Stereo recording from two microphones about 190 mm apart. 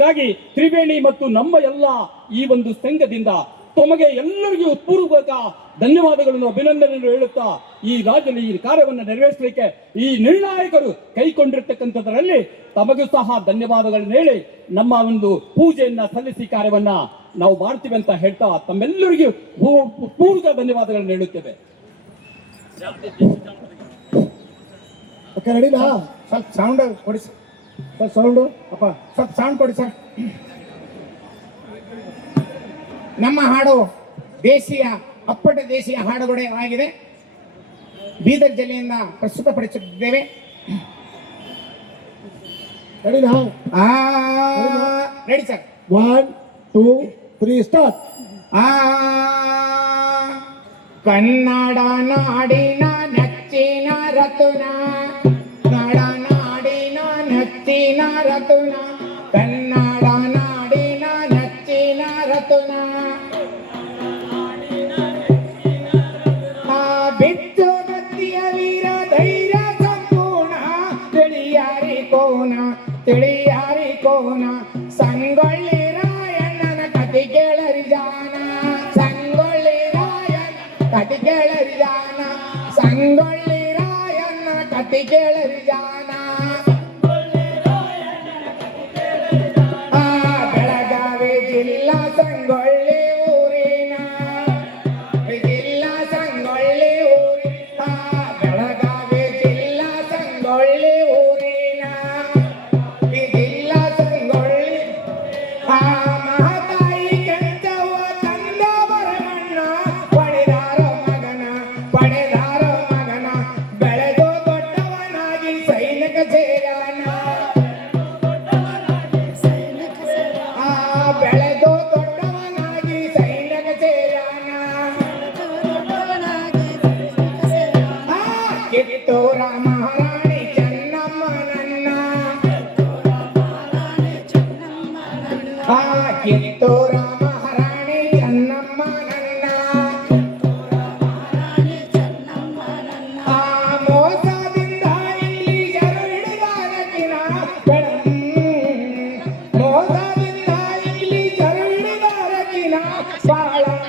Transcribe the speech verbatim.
ತ್ರಿವೇಣಿ ಮತ್ತು ನಮ್ಮ ಎಲ್ಲ ಈ ಒಂದು ಸಂಘದಿಂದ ತಮಗೆ ಎಲ್ಲರಿಗೂ ಪೂರ್ವಕ ಧನ್ಯವಾದಗಳನ್ನು ಅಭಿನಂದನೆಯನ್ನು ಹೇಳುತ್ತಾ ಈ ರಾಜ್ಯದಲ್ಲಿ ಈ ಕಾರ್ಯವನ್ನು ನೆರವೇರಿಸಲಿಕ್ಕೆ ಈ ನಿರ್ಣಾಯಕರು ಕೈಗೊಂಡಿರ್ತಕ್ಕಂಥದ್ರಲ್ಲಿ ತಮಗೂ ಸಹ ಧನ್ಯವಾದಗಳನ್ನು ಹೇಳಿ ನಮ್ಮ ಒಂದು ಪೂಜೆಯನ್ನ ಸಲ್ಲಿಸಿ ಕಾರ್ಯವನ್ನ ನಾವು ಮಾಡ್ತೀವಿ ಅಂತ ಹೇಳ್ತಾ ತಮ್ಮೆಲ್ಲರಿಗೂ ಪೂರ್ವಕ ಧನ್ಯವಾದಗಳನ್ನು ಹೇಳುತ್ತೇವೆ. ಸ್ವಲ್ಪ ಸೌಂಡ್ ಕೊಡಿ ಸರ್, ಸೌಂಡು ಅಪ್ಪ ಸ್ವಲ್ಪ ಸೌಂಡ್ ಕೊಡಿ ಸರ್. ನಮ್ಮ ಹಾಡು ದೇಶೀಯ ಅಪ್ಪಟ ದೇಶೀಯ ಹಾಡುಗಳು ಆಗಿದೆ. ಬೀದರ್ ಜಿಲ್ಲೆಯಿಂದ ಪ್ರಸ್ತುತಪಡಿಸುತ್ತಿದ್ದೇವೆ. Ready sir. One two three start. ಆ ಕನ್ನಡ ನಾಡಿನ ನೆಚ್ಚಿನ ರತುನ, ಕನ್ನಡ ನಾಡಿನ ನೆಚ್ಚಿನ ರತುನ, ಕನ್ನಡ ನಾಡಿನ ನೆಚ್ಚಿನ ರತುನ. ಬಿಟ್ಟು ಬತ್ತಿಯ ವೀರ ಧೈರ್ಯ ಸಂಪೂರ್ಣ, ತಿಳಿಯಾರಿ ಕೋನ ತಿಳಿಯಾರಿ ಕೋನ. ಸಂಗೊಳ್ಳಿ ರಾಯಣ್ಣನ ಕತೆ ಕೇಳರಿ ಜಾನ, ಸಂಗೊಳ್ಳಿ ರಾಯಣ್ಣ ಕತೆ ಕೇಳರಿ ಜಾನ, ಸಂಗೊಳ್ಳಿ ರಾಯಣ್ಣ ಕತೆ ಕೇಳರಿ ಜಾನ. ಬೆಳಗಾವಿ ಜಿಲ್ಲಾ ಸಂಗೊಳ್ಳಿ ಊರಿನ, ಜಿಲ್ಲಾ ಸಂಗೊಳ್ಳಿ ಊರಿನ, ಬೆಳಗಾವಿ ಜಿಲ್ಲಾ ಸಂಗೊಳ್ಳಿ ಊರಿನ, ಈ ಜಿಲ್ಲಾ ಸಂಗೊಳ್ಳಿ. ಆ ಮಹತಾಯಿ ಕೆಂಚವ್ವ ತಂದ ಬರಮಣ್ಣ, ಪಡೆದಾರೋ ಮಗನ ಪಡೆದಾರೋ ಮಗನ, ಬೆಳೆದು ದೊಡ್ಡವನಾಗಿ ಸೈನಿಕ ಸೇರಾನ, ಬೆಳೆದು ದೊಡ್ಡವನಾಗಿ ಸೈನಿಕ ಸೇರಾನ. ಕಿತ್ತೂರ ಮಹಾರಾಣಿ ಚೆನ್ನಮ್ಮನನ್ನ, ಆ ಕಿತ್ತೂರ ಮಹಾರಾಣಿ ಚೆನ್ನಮ್ಮನನ್ನ, ಆ ಮೋಸದಿಂದ ಇಲ್ಲಿ ಜರು ಹಿಡಿದಾರಕಿನ, ಮೋಸದಿಂದ ಇಲ್ಲಿ ಜರು ಹಿಡಿದಾರಕಿನ ಬಾಳ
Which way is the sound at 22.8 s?
5° right (ahead or behind).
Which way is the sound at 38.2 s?
60° right (ahead or behind).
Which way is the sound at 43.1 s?
60° right (ahead or behind).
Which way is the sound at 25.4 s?
60° right (ahead or behind).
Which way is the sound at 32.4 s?
10° left (ahead or behind).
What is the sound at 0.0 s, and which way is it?
A man's voice, 60° right (ahead or behind).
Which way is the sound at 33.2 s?
55° right (ahead or behind).